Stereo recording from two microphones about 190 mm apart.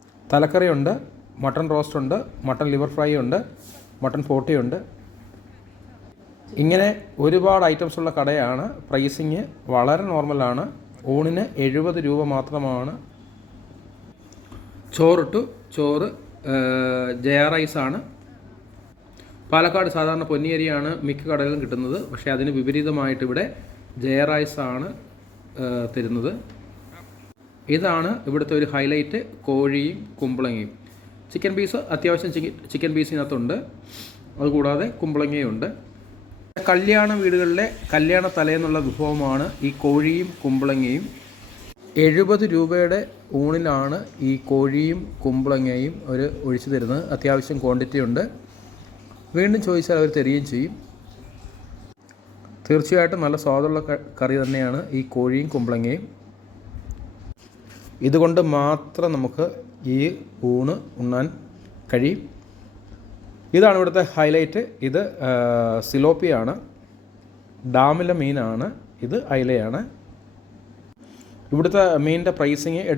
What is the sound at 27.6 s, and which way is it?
Speech, 10° left (ahead or behind).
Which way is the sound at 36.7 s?
15° left (ahead or behind).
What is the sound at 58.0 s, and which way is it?
A man's voice, 10° left (ahead or behind).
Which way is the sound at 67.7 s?
10° left (ahead or behind).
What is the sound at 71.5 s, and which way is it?
Speech, 5° left (ahead or behind).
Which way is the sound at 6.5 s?
15° left (ahead or behind).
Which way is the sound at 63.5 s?
10° left (ahead or behind).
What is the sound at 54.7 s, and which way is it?
A man's voice, 15° left (ahead or behind).